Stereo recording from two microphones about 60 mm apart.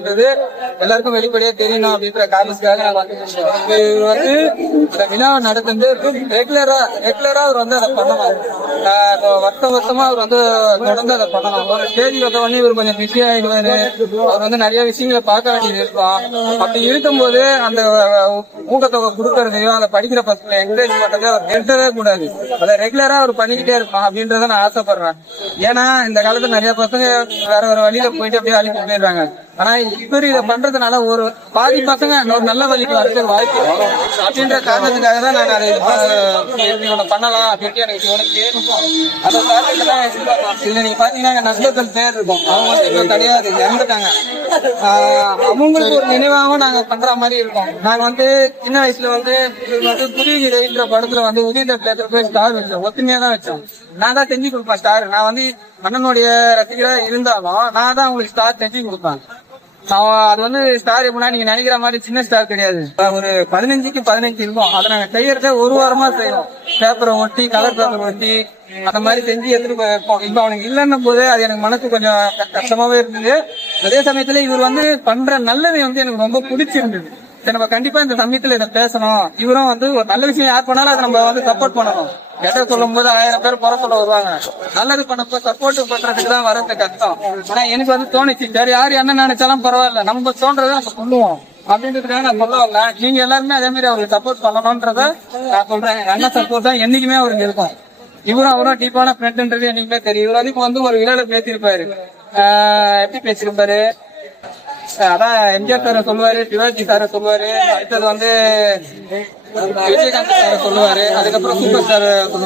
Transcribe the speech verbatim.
எல்லாருக்கும் வெளிப்படையா தெரியணும் அப்படின்ற காரணத்துக்காக இவர் வந்து இந்த விழாவை நடத்துறது ரெகுலரா ரெகுலரா அவர் வந்து அதை பண்ணலாம். வருஷம் வருஷமா அவர் வந்து தொடர்ந்து அதை பண்ணலாம். ஒரு ஸ்டேஜ் வந்த உடனே இவர் கொஞ்சம் பிஸி ஆயிடுவாரு. அவர் வந்து நிறைய விஷயங்களை பார்க்க வேண்டியது இருக்கும். அப்படி இருக்கும்போது அந்த ஊக்கத்தொகை கொடுக்கறதையோ அதை படிக்கிற பசங்களை என்கரேஜ் பண்றதையோ அவர் நிறுத்தவே கூடாது. அதை ரெகுலரா அவர் பண்ணிக்கிட்டே இருப்பான் அப்படின்றத நான் ஆசைப்படுறேன். ஏன்னா இந்த காலத்துல நிறைய பசங்க வேற வேற வழியில போயிட்டு அப்படியே அழிச்சு போயிடுறாங்க. ஆனா இவர் இதை பண்றதுனால ஒரு பாதி பசங்க ஒரு நல்ல வழிக்கு வரது வாய்ப்பு அப்படின்ற காரணத்துக்காக தான் நான் அதை பண்ணலாம் அப்படின்ட்டு எனக்கு தோணுச்சு. அந்த காரணத்துலாம் இதுல நீங்க பாத்தீங்கன்னா நண்பர்கள் பேர் இருக்கும், அவங்க இப்ப கிடையாது, இறந்துட்டாங்க. அவங்களுக்கு ஒரு நினைவாகவும் நாங்க பண்ற மாதிரி இருக்கோம். நாங்க வந்து சின்ன வயசுல வந்து வந்து புதிய படத்துல வந்து உதயந்த தேட்டர் போய் ஸ்டார் வச்சோம், ஒத்துமையா தான் வச்சோம். நான் தான் செஞ்சு கொடுப்பேன் ஸ்டார். நான் வந்து அண்ணனுடைய ரசிகரா இருந்தாலும் நான் தான் அவங்களுக்கு ஸ்டார் செஞ்சு கொடுப்பேன். அது வந்து ஸ்டார் எப்படின்னா நீங்க நினைக்கிற மாதிரி சின்ன ஸ்டார் கிடையாது. ஒரு பதினஞ்சுக்கு பதினஞ்சு இருக்கும். அதை நாங்க செய்யறத ஒரு வாரமா செய்யறோம். பேப்பரை ஒட்டி கலர் பேப்பர் ஒட்டி அந்த மாதிரி செஞ்சு எடுத்துட்டு போயிருப்போம். இப்ப அவனுக்கு இல்லைன்னும் போது அது எனக்கு மனசு கொஞ்சம் கஷ்டமாவே இருந்தது. அதே சமயத்துல இவர் வந்து பண்ற நல்லது வந்து எனக்கு ரொம்ப பிடிச்சிருந்தது. சரி, நம்ம கண்டிப்பா இந்த சமயத்துல இதை பேசணும். இவரும் வந்து ஒரு நல்ல விஷயம் யார் பண்ணாலும் அதை நம்ம வந்து சப்போர்ட் பண்ணணும். கெட்ட சொல்லும் போது ஆயிரம் பேர் புற சொல்ல வருவாங்க. நல்லது பண்ணப்போ சப்போர்ட் பண்றதுக்கு தான் வரது கஷ்டம். ஆனா எனக்கு வந்து தோணுச்சு, சரி யாரு என்ன நினைச்சாலும் பரவாயில்ல, நம்ம தோன்றதை நம்ம சொல்லுவோம் அப்படின்றதுக்காக நான் சொல்ல வரல. நீங்க எல்லாருமே அதே மாதிரி அவருக்கு சப்போர்ட் பண்ணணும்ன்றத நான் சொல்றேன். அண்ணன் சப்போர்ட் தான் என்னைக்குமே அவருக்கு இருக்கும். இவரும் அவரும் டீப்பான ஃப்ரெண்ட்ன்றது என்னைக்குமே தெரியும். இவர் வந்து இப்ப வந்து ஒரு விழால பேசியிருப்பாரு. ஆஹ் எப்படி பேசியிருப்பாரு, அதான் எம்ஜிஆர் சார சொல்லுவாரு, சிவாஜி சார சொல்லுவாரு, அடுத்தது வந்து விஜயகாந்த் சார சொல்லுவாரு, அதுக்கப்புறம் சூப்பர் ஸ்டார் சொல்லுவாரு.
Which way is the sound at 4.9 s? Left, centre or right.
Right.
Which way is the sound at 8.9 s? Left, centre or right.
Right.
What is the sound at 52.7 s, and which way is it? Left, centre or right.
A man's voice, right.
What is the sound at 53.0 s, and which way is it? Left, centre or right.
A man's voice, right.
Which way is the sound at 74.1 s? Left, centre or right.
Right.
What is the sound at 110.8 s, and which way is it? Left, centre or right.
A man's voice, centre.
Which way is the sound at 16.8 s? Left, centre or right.
Right.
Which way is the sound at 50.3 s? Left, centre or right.
Right.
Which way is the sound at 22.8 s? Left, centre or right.
Right.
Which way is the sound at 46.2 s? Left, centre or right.
Right.